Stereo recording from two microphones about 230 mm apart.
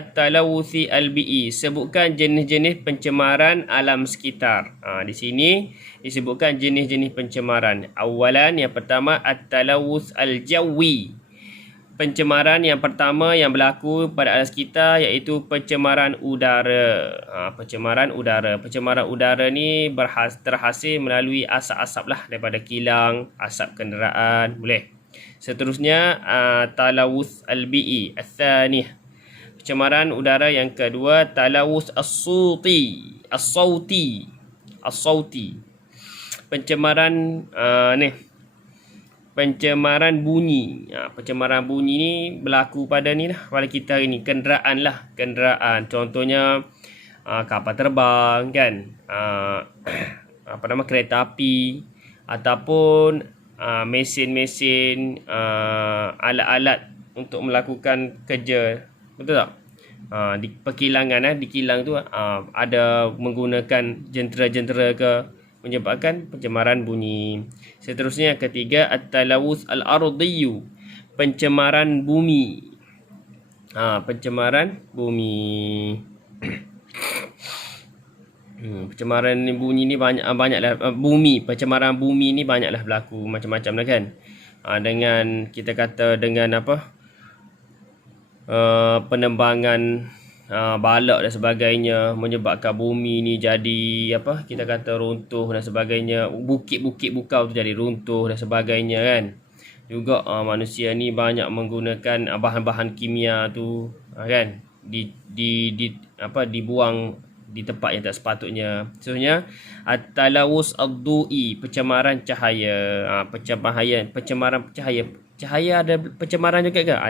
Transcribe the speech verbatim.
talawuthi albi'i, sebutkan jenis-jenis pencemaran alam sekitar. Ha, di sini disebutkan jenis-jenis pencemaran. Awalan, yang pertama, at-talawuth al-jawi. Pencemaran yang pertama yang berlaku pada alam sekitar iaitu pencemaran udara. Ha, pencemaran udara. Pencemaran udara ni berhas, terhasil melalui asap-asap lah, daripada kilang, asap kenderaan, boleh. Seterusnya, uh, talawuth al-bi'i, al-thanih. Pencemaran udara yang kedua, talawuth as-suti, as-sauti, as-sauti. Pencemaran uh, ni, pencemaran bunyi. Ha, pencemaran bunyi ni berlaku pada ni lah, pada kita hari ni, kenderaan lah, kenderaan. Contohnya uh, kapal terbang kan, uh, apa nama, kereta api, ataupun uh, mesin-mesin, uh, alat-alat untuk melakukan kerja. Betul tak? Ha, di perkilangan, eh, di kilang tu ha, ada menggunakan jentera-jentera ke, menyebabkan pencemaran bunyi. Seterusnya yang ketiga, at-talawuth al-ardiyyu, pencemaran bumi. Ha, pencemaran bumi. hmm, pencemaran bunyi ni banyak banyaklah uh, bumi, pencemaran bumi ni banyaklah berlaku, macam-macam lah kan. Ha, dengan kita kata dengan apa? Uh, penembangan uh, balak dan sebagainya, menyebabkan bumi ni jadi apa, kita kata runtuh dan sebagainya. Bukit-bukit bukau tu jadi runtuh dan sebagainya kan. Juga uh, manusia ni banyak menggunakan uh, bahan-bahan kimia tu uh, kan, di, di, di apa dibuang di tempat yang tak sepatutnya. Seterusnya, at-talawus ad-du'i, pencemaran cahaya. Ha, pencemaran pencemaran cahaya. Cahaya ada pencemaran juga ke?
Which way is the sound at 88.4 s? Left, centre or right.
Centre.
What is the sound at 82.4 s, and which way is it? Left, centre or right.
Speech, centre.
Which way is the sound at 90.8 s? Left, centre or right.
Centre.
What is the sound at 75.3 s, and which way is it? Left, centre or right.
Mantra, centre.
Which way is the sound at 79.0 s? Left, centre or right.
Centre.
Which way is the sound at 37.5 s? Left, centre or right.
Centre.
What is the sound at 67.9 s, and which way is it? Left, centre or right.
Speech, centre.